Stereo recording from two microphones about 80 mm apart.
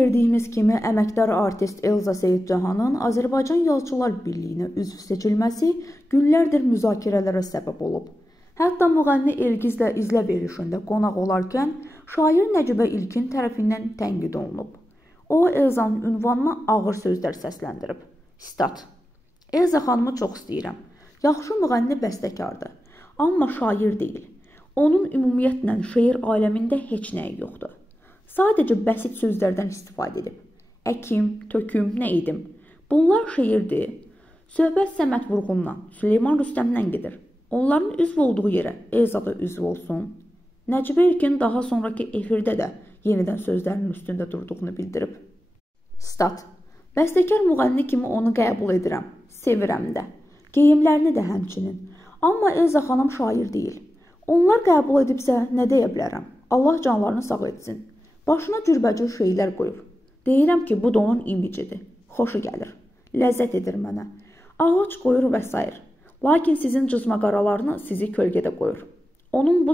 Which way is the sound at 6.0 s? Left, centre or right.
Left.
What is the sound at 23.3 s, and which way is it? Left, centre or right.
A woman's voice, left.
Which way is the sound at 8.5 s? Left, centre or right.
Left.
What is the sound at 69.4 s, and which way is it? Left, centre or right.
Speech, centre.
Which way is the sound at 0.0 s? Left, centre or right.
Left.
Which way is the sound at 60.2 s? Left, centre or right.
Left.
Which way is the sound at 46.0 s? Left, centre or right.
Left.